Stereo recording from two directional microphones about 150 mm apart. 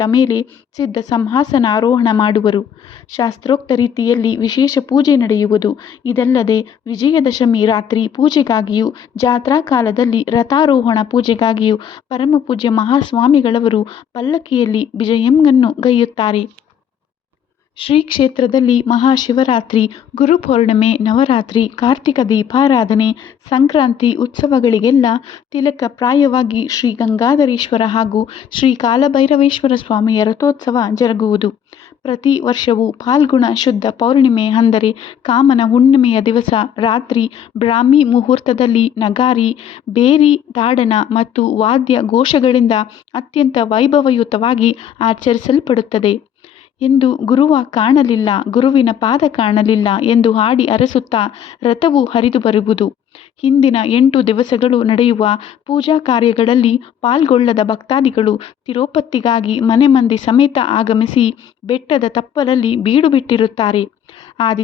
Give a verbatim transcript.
ಮೇಲೆ ಸಿದ್ಧ ಸಿಂಹಾಸನಾರೋಹಣ ಮಾಡುವರು. ಶಾಸ್ತ್ರೋಕ್ತ ರೀತಿಯಲ್ಲಿ ವಿಶೇಷ ಪೂಜೆ ನಡೆಯುವುದು. ಇದಲ್ಲದೆ ವಿಜಯದಶಮಿ ರಾತ್ರಿ ಪೂಜೆಗಾಗಿಯೂ ಜಾತ್ರಾ ಕಾಲದಲ್ಲಿ ರಥಾರೋಹಣ ಪೂಜೆಗಾಗಿಯೂ ಪರಮಪೂಜ್ಯ ಮಹಾಸ್ವಾಮಿಗಳವರು ಪಲ್ಲಕ್ಕಿಯಲ್ಲಿ ವಿಜಯಂಗನ್ನು ಗೈಯುತ್ತಾರೆ. ಶ್ರೀ ಕ್ಷೇತ್ರದಲ್ಲಿ ಮಹಾಶಿವರಾತ್ರಿ, ಗುರುಪೌರ್ಣಿಮೆ, ನವರಾತ್ರಿ, ಕಾರ್ತಿಕ ದೀಪಾರಾಧನೆ, ಸಂಕ್ರಾಂತಿ ಉತ್ಸವಗಳಿಗೆಲ್ಲ ತಿಲಕಪ್ರಾಯವಾಗಿ ಶ್ರೀ ಗಂಗಾಧರೇಶ್ವರ ಹಾಗೂ ಶ್ರೀ ಕಾಲಭೈರವೇಶ್ವರ ಸ್ವಾಮಿಯ ರಥೋತ್ಸವ ಜರುಗುವುದು. ಪ್ರತಿ ವರ್ಷವೂ ಫಾಲ್ಗುಣ ಶುದ್ಧ ಪೌರ್ಣಿಮೆ ಅಂದರೆ ಕಾಮನ ಹುಣ್ಣಿಮೆಯ ದಿವಸ ರಾತ್ರಿ ಬ್ರಾಹ್ಮಿ ಮುಹೂರ್ತದಲ್ಲಿ ನಗಾರಿ, ಬೇರಿ ದಾಡನ ಮತ್ತು ವಾದ್ಯ ಘೋಷಗಳಿಂದ ಅತ್ಯಂತ ವೈಭವಯುತವಾಗಿ ಆಚರಿಸಲ್ಪಡುತ್ತದೆ ಎಂದು ಗುರುವ ಕಾಣಲಿಲ್ಲ, ಗುರುವಿನ ಪಾದ ಕಾಣಲಿಲ್ಲ ಎಂದು ಹಾಡಿ ಅರಸುತ್ತಾ ರಥವು ಹರಿದು ಬರುವುದು. ಹಿಂದಿನ ಎಂಟು ದಿವಸಗಳು ನಡೆಯುವ ಪೂಜಾ ಕಾರ್ಯಗಳಲ್ಲಿ ಪಾಲ್ಗೊಳ್ಳದ ಭಕ್ತಾದಿಗಳು ತಿರುಪತ್ತಿಗಾಗಿ ಮನೆ ಮಂದಿ ಸಮೇತ ಆಗಮಿಸಿ ಬೆಟ್ಟದ ತಪ್ಪಲಲ್ಲಿ ಬೀಡು ಬಿಟ್ಟಿರುತ್ತಾರೆ. ಆದಿ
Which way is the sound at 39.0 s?
30° left (ahead or behind).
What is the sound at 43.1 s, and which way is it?
A woman's voice, 30° left (ahead or behind).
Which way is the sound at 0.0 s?
25° left (ahead or behind).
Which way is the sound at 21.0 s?
30° left (ahead or behind).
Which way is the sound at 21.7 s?
25° left (ahead or behind).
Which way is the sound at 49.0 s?
25° left (ahead or behind).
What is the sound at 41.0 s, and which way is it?
Speech, 45° left (ahead or behind).